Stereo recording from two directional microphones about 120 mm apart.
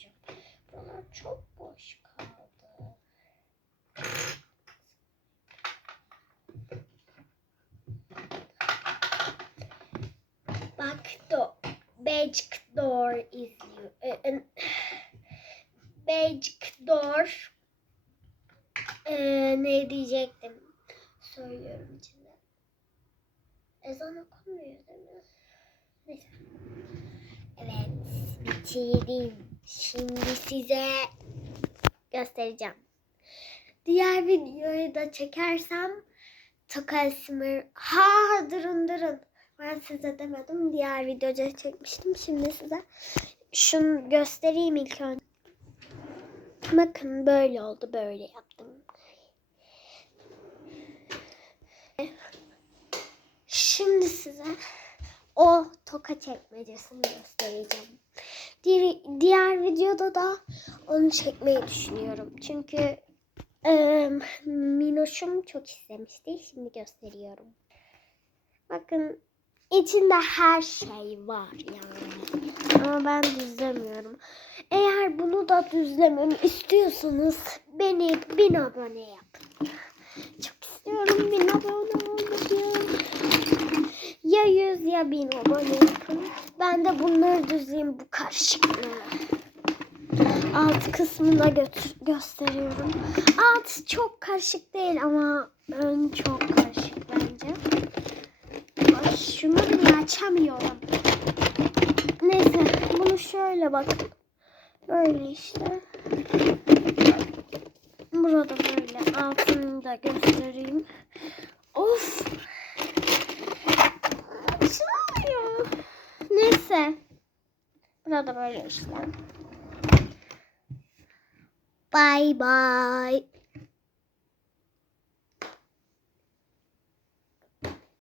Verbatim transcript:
yapacağım. Bunlar çok boş kaldı. Bak do, Magic Door izliyor. Ee, Magic Door ee, ne diyecektim? Söylüyorum içinde. Ezan okunmuyor değil mi? Neyse. Evet, bitirdim. Şimdi size göstereceğim. Diğer videoyu da çekersem Toka A S M R. Ha durun durun. Ben size demedim. Diğer videoda çekmiştim. Şimdi size şunu göstereyim ilk önce. Bakın böyle oldu. Böyle yaptım. Şimdi size o toka çekmecesini göstereceğim. Diğer, diğer videoda da onu çekmeyi düşünüyorum. Çünkü e, Minoş'um çok istemişti. Şimdi gösteriyorum. Bakın içinde her şey var yani. Ama ben düzlemiyorum. Eğer bunu da düzlememi istiyorsanız beni bin abone yapın. Çok istiyorum bin abone olmayı. Ya yüz ya bin abone yapın. Ben de bunları düzleyeyim bu karışıklığı. Alt kısmına götür, gösteriyorum. Alt çok karışık değil ama ön çok karışık bence. Ay, şunu bile açamıyorum. Neyse bunu şöyle bakın. Böyle işte. Burada böyle altını da göstereyim. Of. Açılmıyor. Neyse. Burada böyle işte. Bye bye.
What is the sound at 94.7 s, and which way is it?
A child's voice, 5° right (ahead or behind).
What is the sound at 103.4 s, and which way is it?
Speech, 10° right (ahead or behind).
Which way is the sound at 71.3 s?
65° left (ahead or behind).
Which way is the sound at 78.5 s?
20° right (ahead or behind).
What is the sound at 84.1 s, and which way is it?
A child's voice, 5° right (ahead or behind).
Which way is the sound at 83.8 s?
20° left (ahead or behind).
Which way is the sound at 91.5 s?
20° left (ahead or behind).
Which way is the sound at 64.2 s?
10° left (ahead or behind).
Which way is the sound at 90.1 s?
5° left (ahead or behind).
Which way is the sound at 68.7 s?
10° right (ahead or behind).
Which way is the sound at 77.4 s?
5° left (ahead or behind).